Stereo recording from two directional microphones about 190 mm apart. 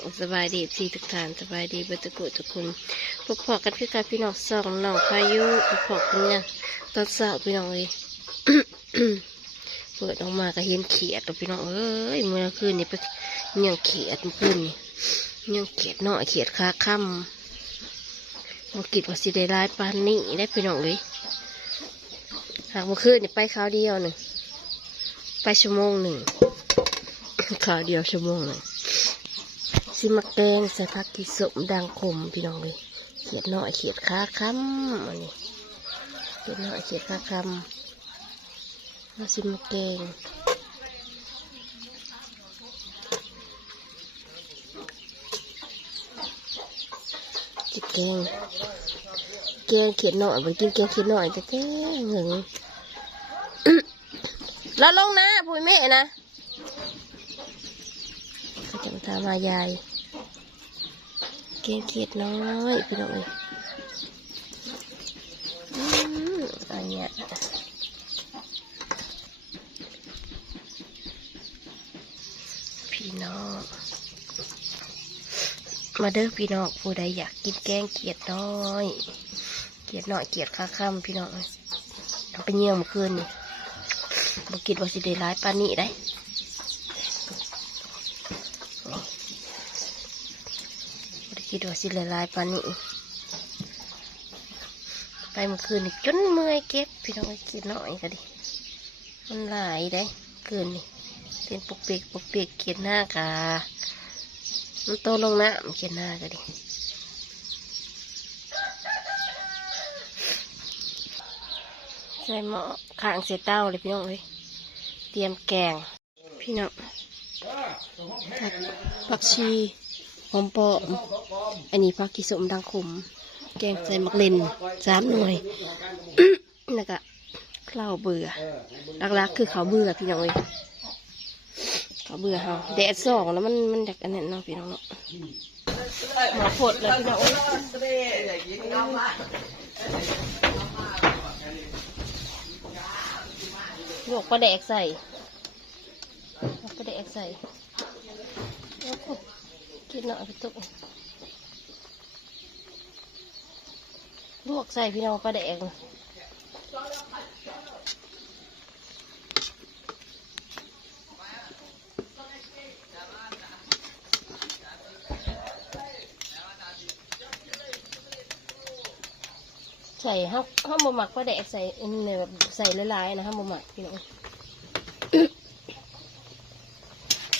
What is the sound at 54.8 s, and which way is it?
Speech, 20° right (ahead or behind).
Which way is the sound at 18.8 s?
15° left (ahead or behind).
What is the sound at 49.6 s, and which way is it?
Speech, 20° right (ahead or behind).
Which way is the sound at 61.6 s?
30° right (ahead or behind).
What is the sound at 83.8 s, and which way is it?
Speech, 10° left (ahead or behind).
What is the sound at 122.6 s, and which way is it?
Speech, centre (ahead or behind).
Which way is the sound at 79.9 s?
10° left (ahead or behind).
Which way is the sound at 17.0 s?
5° left (ahead or behind).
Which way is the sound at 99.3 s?
20° left (ahead or behind).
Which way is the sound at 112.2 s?
5° right (ahead or behind).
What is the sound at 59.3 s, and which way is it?
Speech, 20° right (ahead or behind).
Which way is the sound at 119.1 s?
25° left (ahead or behind).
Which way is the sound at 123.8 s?
40° right (ahead or behind).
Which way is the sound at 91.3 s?
10° left (ahead or behind).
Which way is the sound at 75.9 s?
Centre (ahead or behind).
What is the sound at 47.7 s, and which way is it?
Speech, 25° right (ahead or behind).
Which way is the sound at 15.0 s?
15° left (ahead or behind).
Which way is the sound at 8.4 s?
20° left (ahead or behind).